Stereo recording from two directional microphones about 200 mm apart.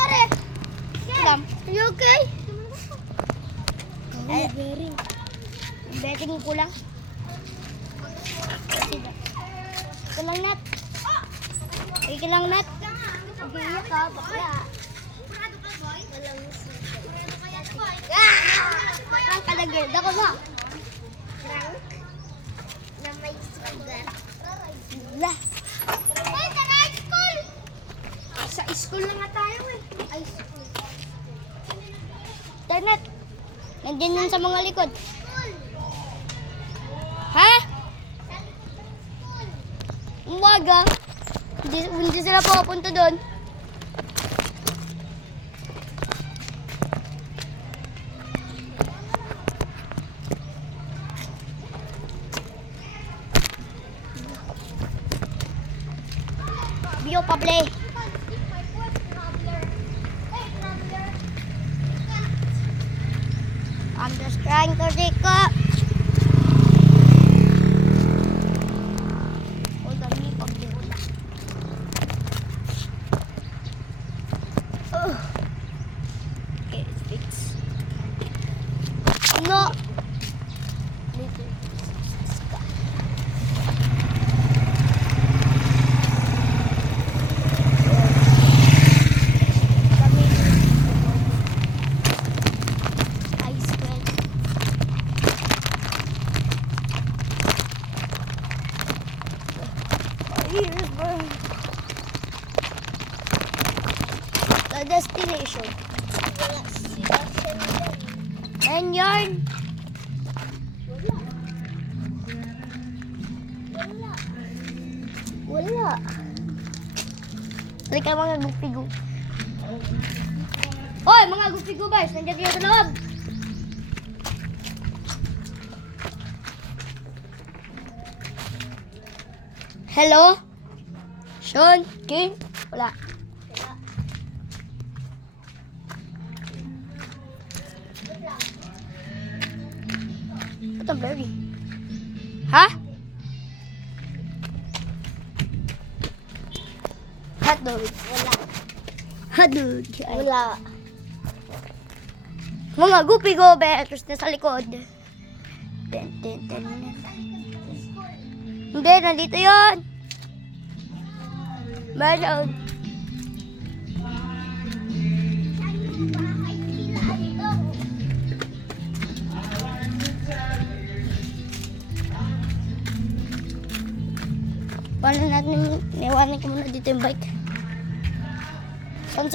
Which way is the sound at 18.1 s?
40° left (ahead or behind).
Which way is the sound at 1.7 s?
55° right (ahead or behind).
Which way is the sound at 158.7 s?
15° right (ahead or behind).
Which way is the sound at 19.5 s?
40° left (ahead or behind).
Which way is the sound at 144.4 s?
30° right (ahead or behind).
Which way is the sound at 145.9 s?
25° right (ahead or behind).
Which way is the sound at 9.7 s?
15° right (ahead or behind).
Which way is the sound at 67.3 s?
50° right (ahead or behind).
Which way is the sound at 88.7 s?
50° left (ahead or behind).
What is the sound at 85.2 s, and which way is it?
Vehicle, 5° right (ahead or behind).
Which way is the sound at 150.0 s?
30° left (ahead or behind).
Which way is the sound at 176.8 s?
60° left (ahead or behind).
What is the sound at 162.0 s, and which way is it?
A woman's voice, 10° right (ahead or behind).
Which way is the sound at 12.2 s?
30° left (ahead or behind).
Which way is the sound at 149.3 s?
50° left (ahead or behind).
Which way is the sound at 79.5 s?
5° right (ahead or behind).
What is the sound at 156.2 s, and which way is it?
Music, 20° right (ahead or behind).